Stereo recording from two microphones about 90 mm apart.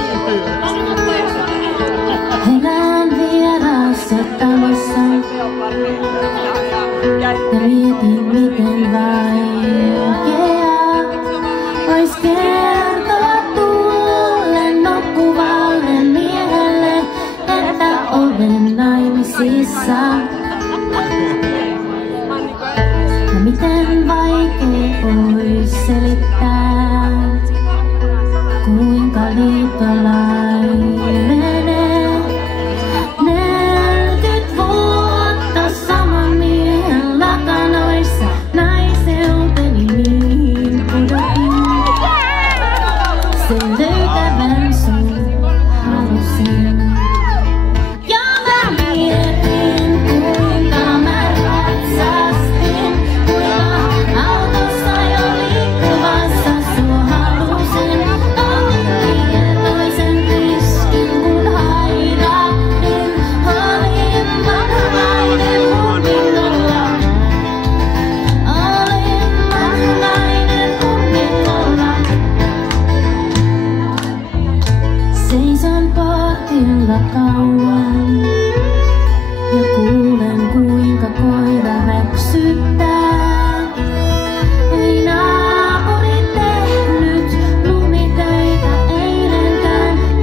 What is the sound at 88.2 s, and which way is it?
Music, centre (ahead or behind).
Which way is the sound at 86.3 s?
Centre (ahead or behind).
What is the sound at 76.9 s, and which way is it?
Music, centre (ahead or behind).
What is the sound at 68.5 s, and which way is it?
Music, centre (ahead or behind).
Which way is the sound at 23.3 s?
40° right (ahead or behind).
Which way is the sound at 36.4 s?
5° left (ahead or behind).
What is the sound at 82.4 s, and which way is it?
Music, centre (ahead or behind).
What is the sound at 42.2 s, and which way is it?
Run, 15° right (ahead or behind).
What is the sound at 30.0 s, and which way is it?
Music, centre (ahead or behind).